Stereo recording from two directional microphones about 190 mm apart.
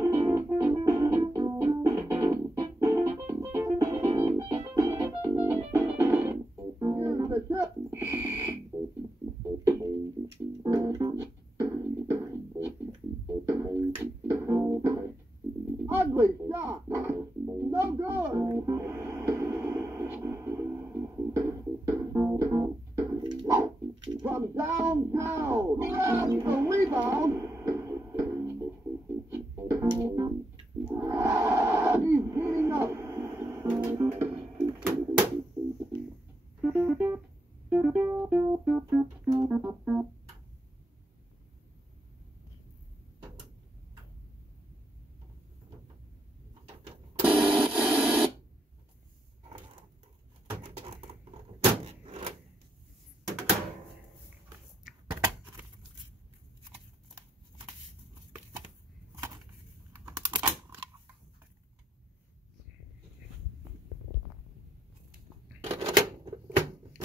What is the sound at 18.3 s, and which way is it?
Music, 15° right (ahead or behind).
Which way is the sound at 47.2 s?
5° right (ahead or behind).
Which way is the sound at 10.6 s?
15° right (ahead or behind).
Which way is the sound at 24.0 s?
20° right (ahead or behind).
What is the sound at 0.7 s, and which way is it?
Music, 15° right (ahead or behind).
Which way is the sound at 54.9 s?
5° right (ahead or behind).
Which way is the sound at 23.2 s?
25° right (ahead or behind).